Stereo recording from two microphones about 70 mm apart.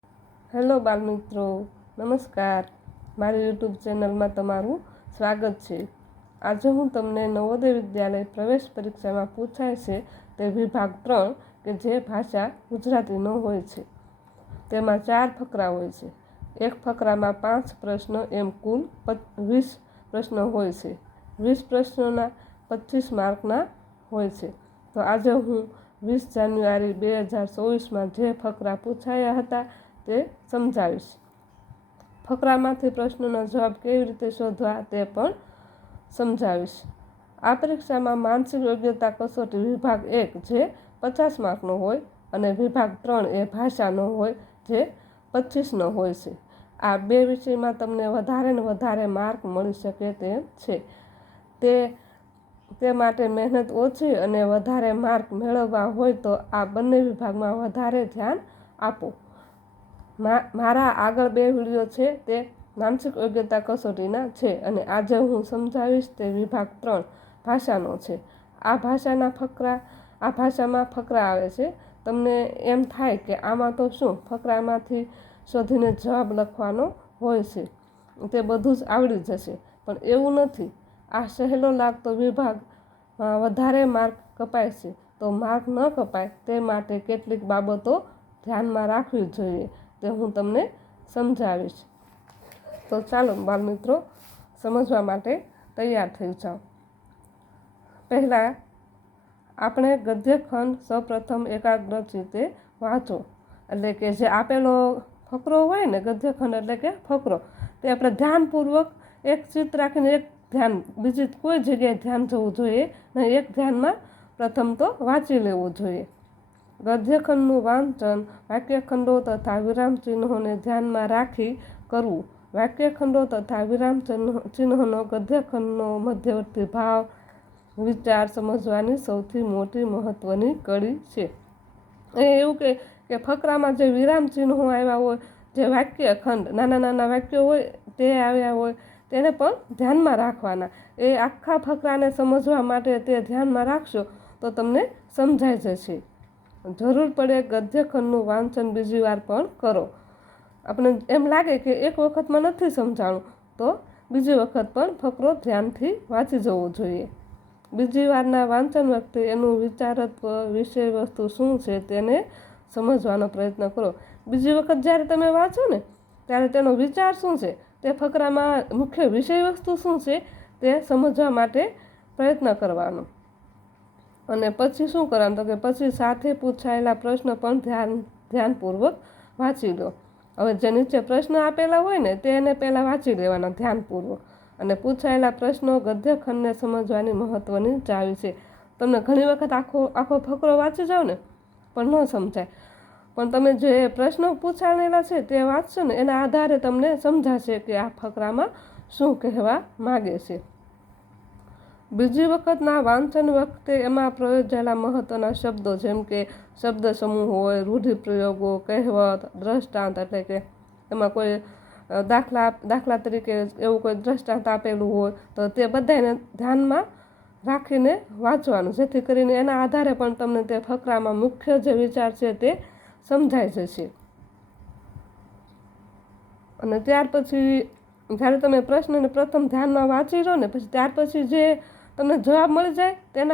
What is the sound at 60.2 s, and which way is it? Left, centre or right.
A woman's voice, left.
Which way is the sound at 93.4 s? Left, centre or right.
Left.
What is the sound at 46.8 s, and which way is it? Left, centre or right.
A woman's voice, left.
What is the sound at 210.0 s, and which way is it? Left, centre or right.
A woman's voice, left.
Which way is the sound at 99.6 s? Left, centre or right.
Left.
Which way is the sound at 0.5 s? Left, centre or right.
Left.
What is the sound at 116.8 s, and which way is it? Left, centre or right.
A woman's voice, left.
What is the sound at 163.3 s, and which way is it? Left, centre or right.
A woman's voice, left.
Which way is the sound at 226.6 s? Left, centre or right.
Left.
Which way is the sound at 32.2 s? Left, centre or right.
Left.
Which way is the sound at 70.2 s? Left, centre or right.
Left.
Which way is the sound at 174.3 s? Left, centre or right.
Left.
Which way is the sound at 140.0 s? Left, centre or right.
Left.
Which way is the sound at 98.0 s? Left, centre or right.
Left.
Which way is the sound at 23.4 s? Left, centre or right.
Left.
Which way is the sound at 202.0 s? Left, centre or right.
Left.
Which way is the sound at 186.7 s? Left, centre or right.
Left.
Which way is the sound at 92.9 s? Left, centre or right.
Left.